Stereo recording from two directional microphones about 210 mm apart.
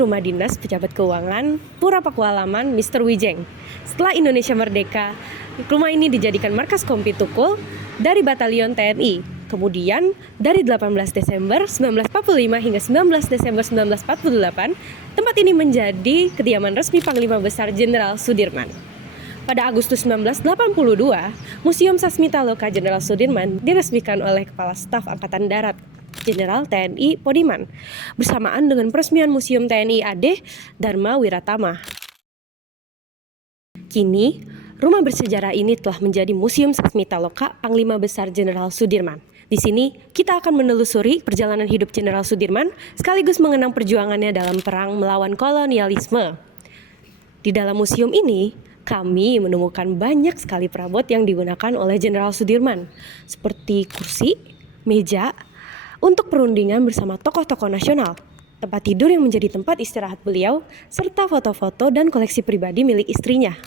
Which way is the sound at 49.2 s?
50° right (ahead or behind).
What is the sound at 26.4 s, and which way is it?
A woman's voice, 30° right (ahead or behind).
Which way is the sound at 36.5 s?
55° right (ahead or behind).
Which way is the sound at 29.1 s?
55° right (ahead or behind).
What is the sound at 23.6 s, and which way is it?
A woman's voice, 55° right (ahead or behind).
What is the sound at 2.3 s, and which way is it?
Speech, 55° right (ahead or behind).